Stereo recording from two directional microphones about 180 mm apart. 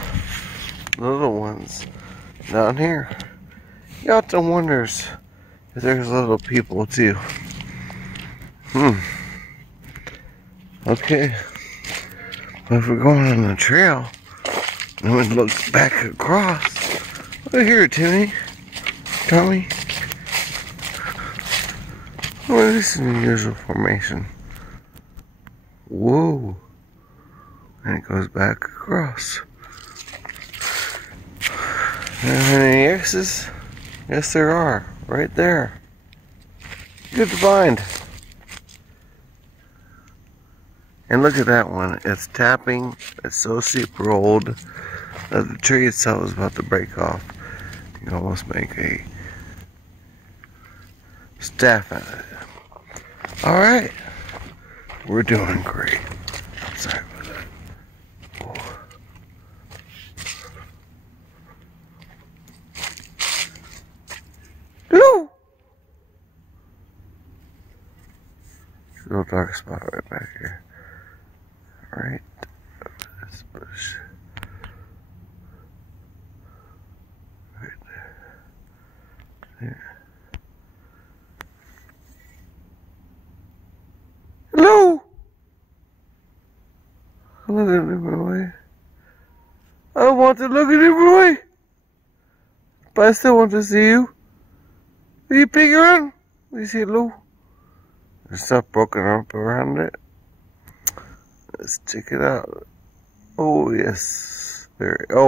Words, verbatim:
little ones down here. You often wonders if there's little people too. Hmm. Okay. But if we're going on the trail and we look back across, look here, Timmy, Tommy. Oh, this is an unusual formation. Whoa. And it goes back across. Any X's? Yes, there are. Right there. Good to find. And look at that one. It's tapping. It's so super old that the tree itself is about to break off. You can almost make a staff out of it. Alright. We're doing great. Sorry about that. Oh. Hello! There's a little dark spot right back here. Right over this bush. Right there. There. Hello! I look at it different way. I want to look at it different way. But I still want to see you. Are you peeking around? You see hello? There's stuff broken up around it. Let's check it out. Oh, yes. There. Oh.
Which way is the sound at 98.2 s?
10° left (ahead or behind).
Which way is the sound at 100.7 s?
10° left (ahead or behind).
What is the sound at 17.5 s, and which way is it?
Speech, 30° left (ahead or behind).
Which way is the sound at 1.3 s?
5° left (ahead or behind).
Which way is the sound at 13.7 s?
25° left (ahead or behind).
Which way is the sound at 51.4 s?
20° left (ahead or behind).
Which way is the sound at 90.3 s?
10° left (ahead or behind).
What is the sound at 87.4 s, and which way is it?
Speech, 15° left (ahead or behind).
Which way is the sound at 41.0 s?
10° left (ahead or behind).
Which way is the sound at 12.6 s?
25° left (ahead or behind).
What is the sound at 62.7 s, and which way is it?
Biting, 15° right (ahead or behind).